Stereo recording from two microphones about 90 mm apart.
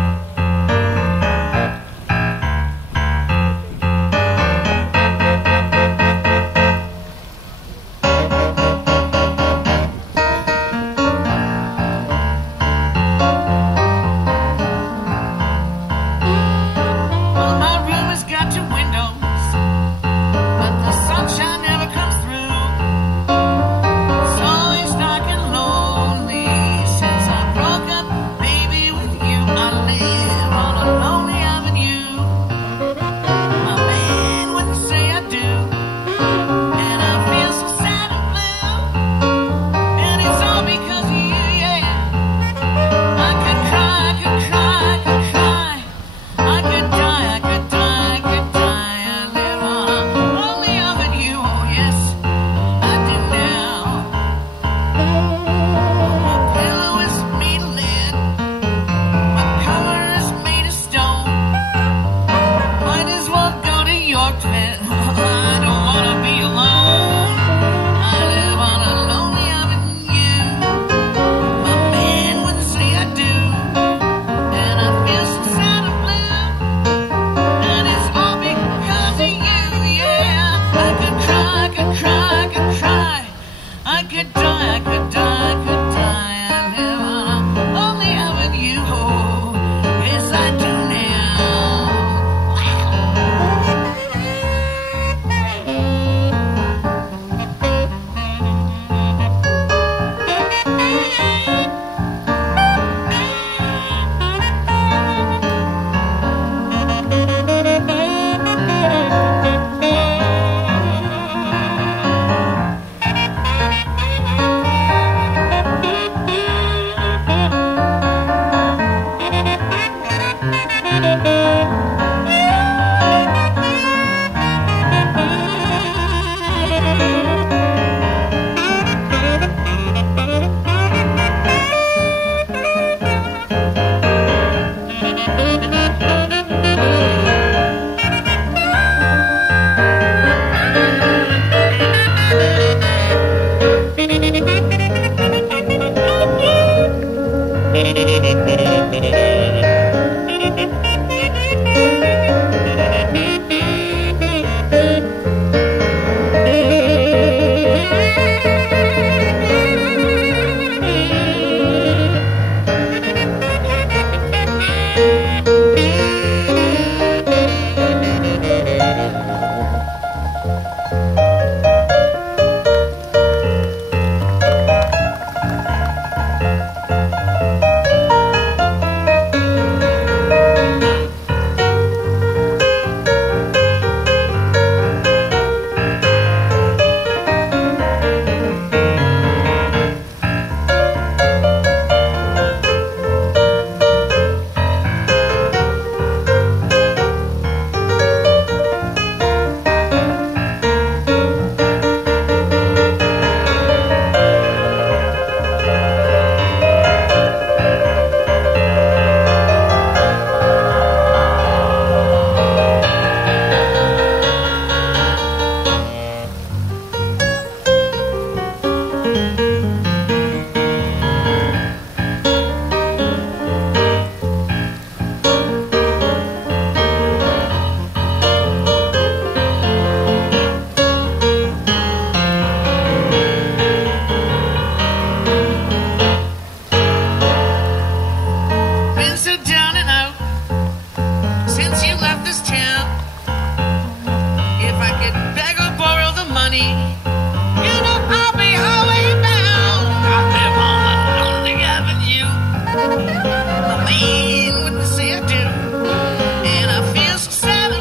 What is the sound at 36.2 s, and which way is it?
Music, 55° right (ahead or behind).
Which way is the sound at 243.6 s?
25° right (ahead or behind).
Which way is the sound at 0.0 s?
5° right (ahead or behind).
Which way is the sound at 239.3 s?
10° left (ahead or behind).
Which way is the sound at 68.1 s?
20° right (ahead or behind).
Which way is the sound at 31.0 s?
20° right (ahead or behind).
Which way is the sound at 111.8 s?
25° right (ahead or behind).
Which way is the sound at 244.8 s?
10° left (ahead or behind).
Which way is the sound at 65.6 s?
70° right (ahead or behind).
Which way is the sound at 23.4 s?
60° right (ahead or behind).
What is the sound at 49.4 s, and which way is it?
Music, 15° right (ahead or behind).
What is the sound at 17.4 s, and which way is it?
Music, 15° right (ahead or behind).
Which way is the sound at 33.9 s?
20° right (ahead or behind).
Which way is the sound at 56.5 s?
15° right (ahead or behind).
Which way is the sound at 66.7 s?
75° right (ahead or behind).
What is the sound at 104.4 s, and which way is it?
Music, 65° right (ahead or behind).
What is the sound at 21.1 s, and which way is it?
Music, 15° right (ahead or behind).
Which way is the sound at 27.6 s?
20° right (ahead or behind).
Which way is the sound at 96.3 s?
50° right (ahead or behind).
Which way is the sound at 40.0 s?
20° right (ahead or behind).